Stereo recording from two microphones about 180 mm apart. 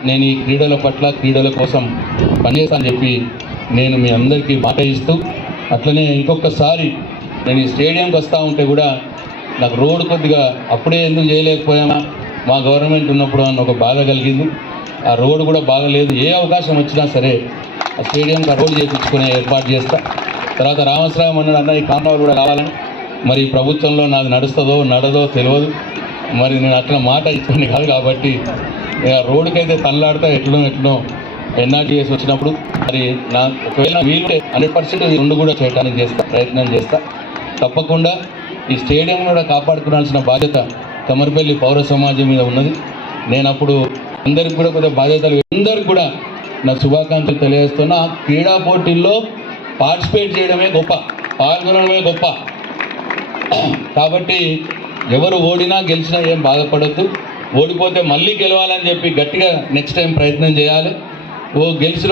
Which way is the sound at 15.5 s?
70° left (ahead or behind).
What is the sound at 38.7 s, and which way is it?
A man's voice, 65° left (ahead or behind).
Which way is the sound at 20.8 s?
65° left (ahead or behind).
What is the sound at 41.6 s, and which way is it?
A man's voice, 65° left (ahead or behind).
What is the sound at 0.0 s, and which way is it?
A man's voice, 65° left (ahead or behind).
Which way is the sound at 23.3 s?
65° left (ahead or behind).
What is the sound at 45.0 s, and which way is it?
A man's voice, 65° left (ahead or behind).